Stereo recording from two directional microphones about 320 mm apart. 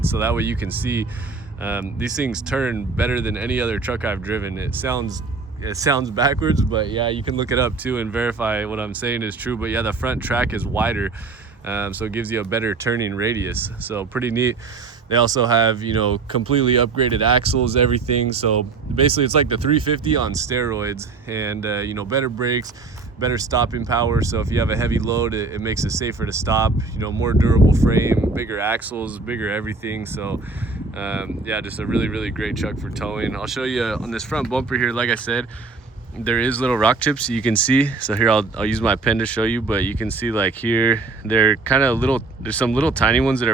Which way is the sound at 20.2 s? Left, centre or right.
Centre.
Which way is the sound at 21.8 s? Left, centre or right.
Centre.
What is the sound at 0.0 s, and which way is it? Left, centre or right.
Speech, centre.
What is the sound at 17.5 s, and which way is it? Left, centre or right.
Speech, right.